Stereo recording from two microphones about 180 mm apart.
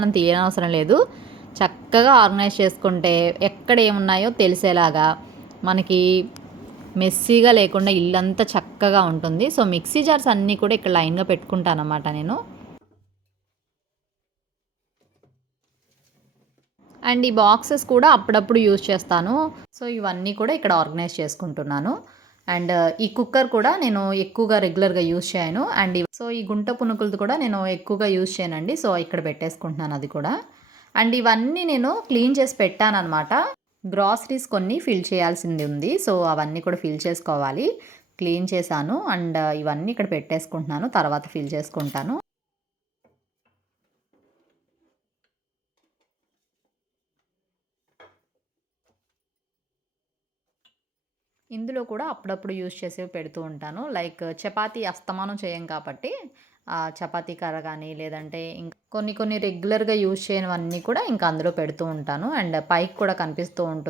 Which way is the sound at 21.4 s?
20° right (ahead or behind).